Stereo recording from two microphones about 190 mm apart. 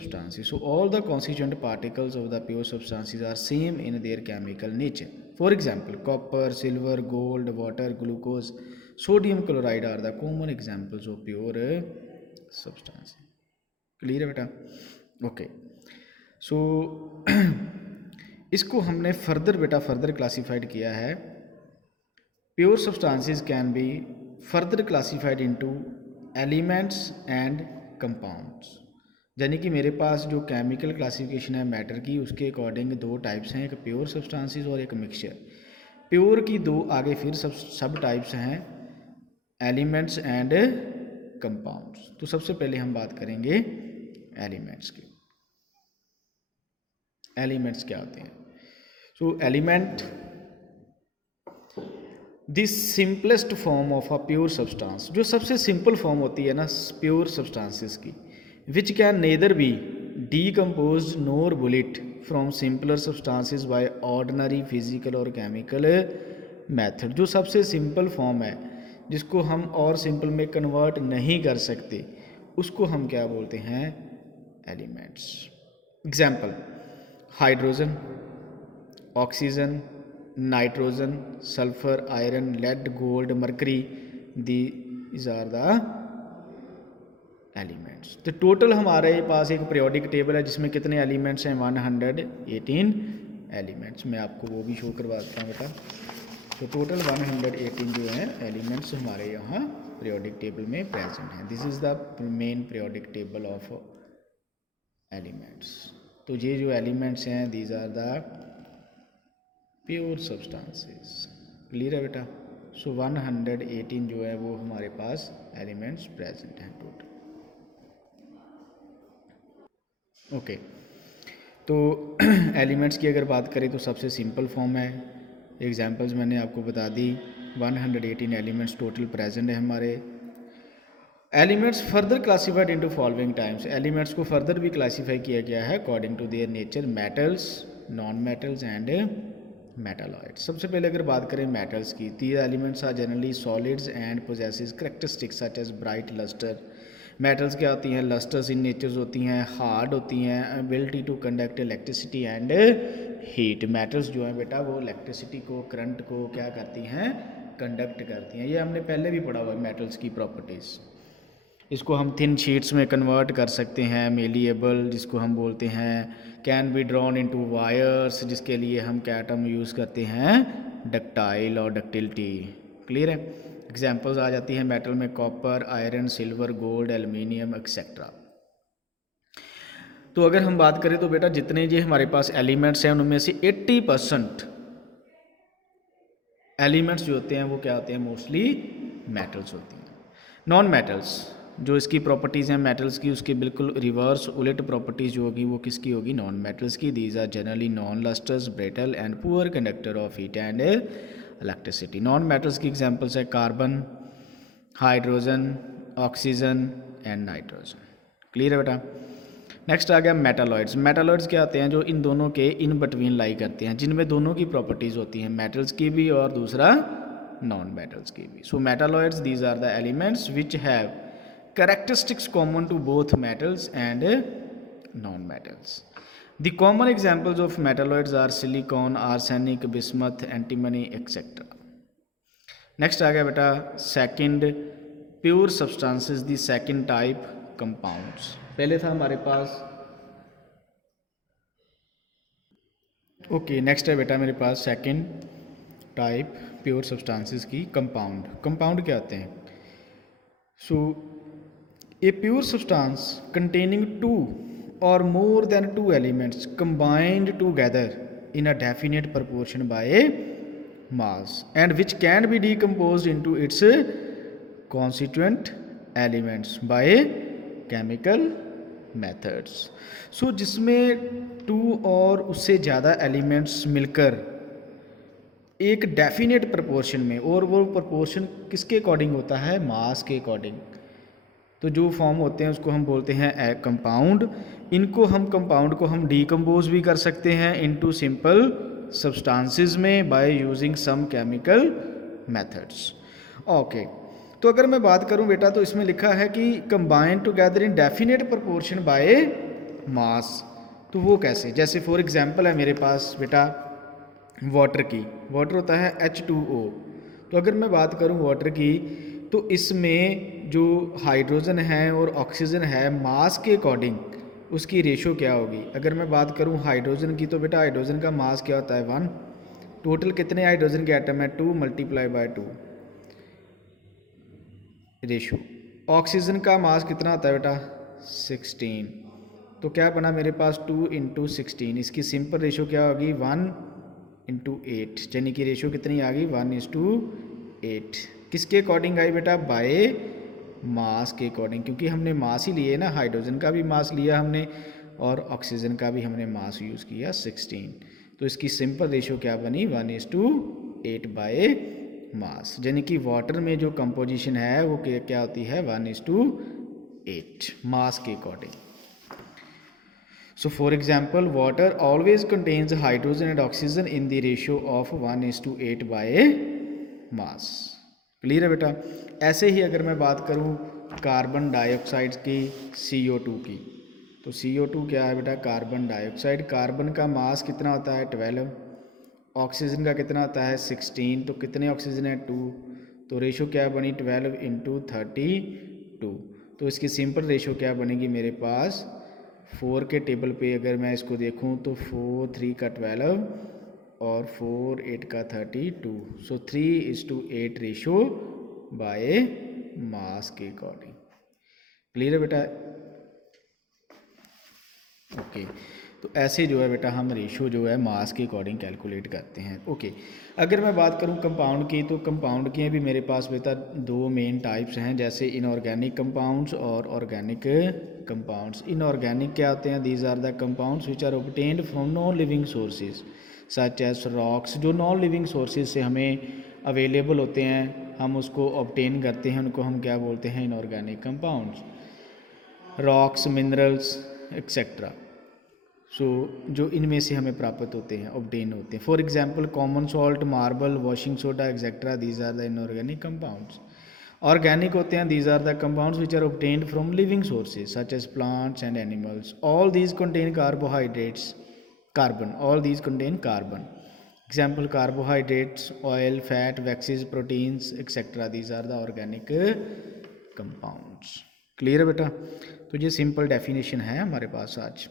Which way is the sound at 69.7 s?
50° left (ahead or behind).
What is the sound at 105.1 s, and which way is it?
A man's voice, 50° left (ahead or behind).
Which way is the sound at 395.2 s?
55° left (ahead or behind).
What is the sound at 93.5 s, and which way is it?
A man's voice, 55° left (ahead or behind).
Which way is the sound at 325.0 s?
55° left (ahead or behind).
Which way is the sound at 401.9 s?
55° left (ahead or behind).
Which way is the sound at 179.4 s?
60° left (ahead or behind).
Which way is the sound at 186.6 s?
60° left (ahead or behind).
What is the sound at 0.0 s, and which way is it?
Speech, 50° left (ahead or behind).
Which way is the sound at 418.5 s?
45° left (ahead or behind).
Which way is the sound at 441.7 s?
50° left (ahead or behind).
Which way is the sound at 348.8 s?
55° left (ahead or behind).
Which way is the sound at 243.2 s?
50° left (ahead or behind).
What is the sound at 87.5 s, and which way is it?
A man's voice, 50° left (ahead or behind).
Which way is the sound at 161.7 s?
35° left (ahead or behind).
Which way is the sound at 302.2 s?
50° left (ahead or behind).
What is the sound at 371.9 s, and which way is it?
A man's voice, 55° left (ahead or behind).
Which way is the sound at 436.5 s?
50° left (ahead or behind).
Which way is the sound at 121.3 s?
50° left (ahead or behind).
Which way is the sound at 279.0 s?
50° left (ahead or behind).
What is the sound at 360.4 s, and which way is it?
Speech, 55° left (ahead or behind).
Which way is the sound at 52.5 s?
50° left (ahead or behind).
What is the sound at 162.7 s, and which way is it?
Speech, 60° left (ahead or behind).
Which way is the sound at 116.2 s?
50° left (ahead or behind).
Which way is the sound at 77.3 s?
50° left (ahead or behind).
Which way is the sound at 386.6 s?
50° left (ahead or behind).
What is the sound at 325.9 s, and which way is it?
A man's voice, 55° left (ahead or behind).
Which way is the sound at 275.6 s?
55° left (ahead or behind).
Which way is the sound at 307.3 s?
50° left (ahead or behind).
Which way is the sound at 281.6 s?
50° left (ahead or behind).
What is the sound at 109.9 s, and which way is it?
A man's voice, 50° left (ahead or behind).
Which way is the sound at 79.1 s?
50° left (ahead or behind).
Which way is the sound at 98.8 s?
50° left (ahead or behind).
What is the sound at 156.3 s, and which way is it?
A man's voice, 55° left (ahead or behind).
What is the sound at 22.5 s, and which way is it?
Speech, 55° left (ahead or behind).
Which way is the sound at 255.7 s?
50° left (ahead or behind).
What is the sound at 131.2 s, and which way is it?
A man's voice, 55° left (ahead or behind).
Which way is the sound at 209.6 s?
60° left (ahead or behind).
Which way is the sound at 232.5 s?
60° left (ahead or behind).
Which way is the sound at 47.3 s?
50° left (ahead or behind).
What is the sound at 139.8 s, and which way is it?
Speech, 50° left (ahead or behind).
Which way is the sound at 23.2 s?
55° left (ahead or behind).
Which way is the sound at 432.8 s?
50° left (ahead or behind).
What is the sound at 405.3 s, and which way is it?
Speech, 55° left (ahead or behind).